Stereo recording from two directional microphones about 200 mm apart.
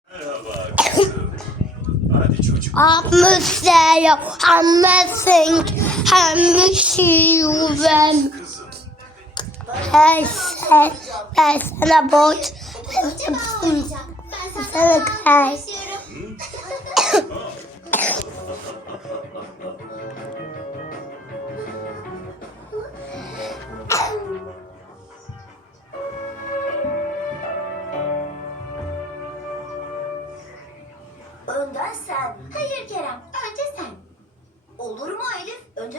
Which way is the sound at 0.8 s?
5° right (ahead or behind).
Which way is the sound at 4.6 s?
20° right (ahead or behind).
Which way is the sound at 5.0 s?
10° left (ahead or behind).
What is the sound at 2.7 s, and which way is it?
A child's voice, 20° left (ahead or behind).